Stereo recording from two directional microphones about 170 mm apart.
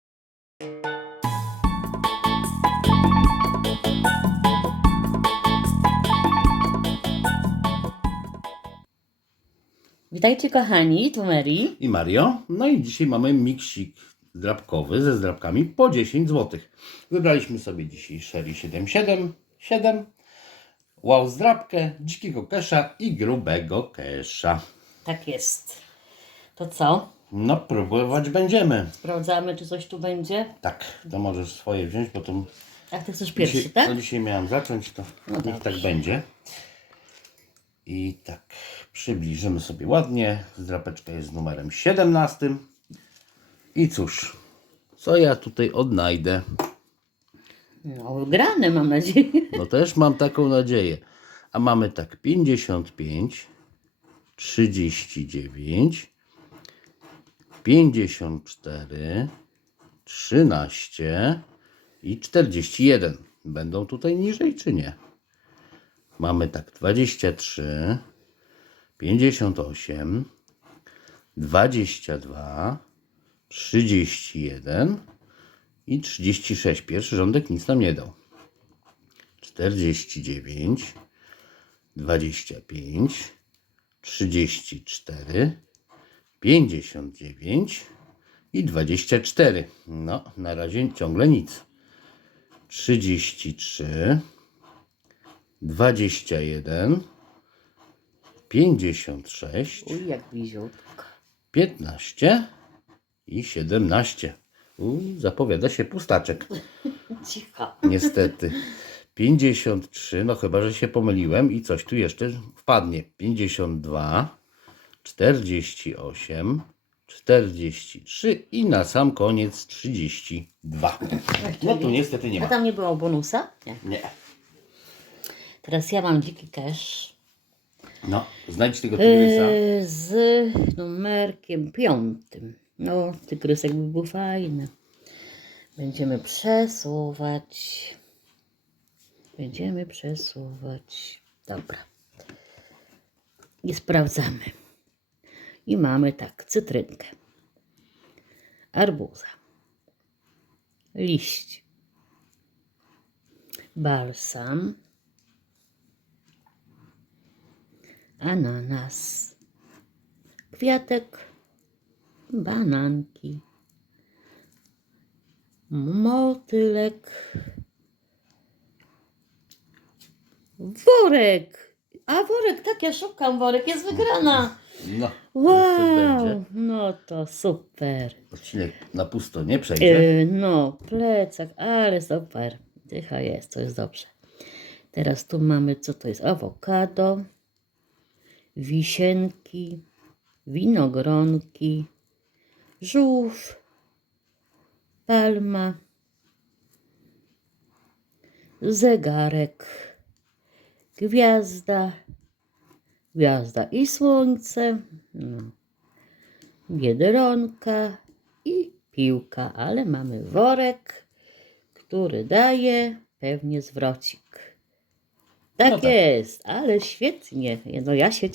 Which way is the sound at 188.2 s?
40° right (ahead or behind).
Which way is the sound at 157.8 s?
35° right (ahead or behind).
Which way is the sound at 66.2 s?
25° left (ahead or behind).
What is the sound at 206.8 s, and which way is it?
Speech, 40° right (ahead or behind).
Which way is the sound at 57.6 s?
25° left (ahead or behind).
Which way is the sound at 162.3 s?
35° right (ahead or behind).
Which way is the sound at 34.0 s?
30° left (ahead or behind).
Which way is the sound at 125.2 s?
30° right (ahead or behind).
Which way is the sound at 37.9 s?
40° left (ahead or behind).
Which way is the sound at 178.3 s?
30° left (ahead or behind).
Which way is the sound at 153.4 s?
40° right (ahead or behind).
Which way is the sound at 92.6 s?
30° left (ahead or behind).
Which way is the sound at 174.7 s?
35° right (ahead or behind).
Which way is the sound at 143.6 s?
40° right (ahead or behind).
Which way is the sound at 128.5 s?
30° left (ahead or behind).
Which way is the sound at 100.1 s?
20° right (ahead or behind).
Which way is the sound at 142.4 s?
20° right (ahead or behind).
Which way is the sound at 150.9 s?
40° right (ahead or behind).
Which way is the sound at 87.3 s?
30° left (ahead or behind).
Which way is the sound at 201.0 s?
40° right (ahead or behind).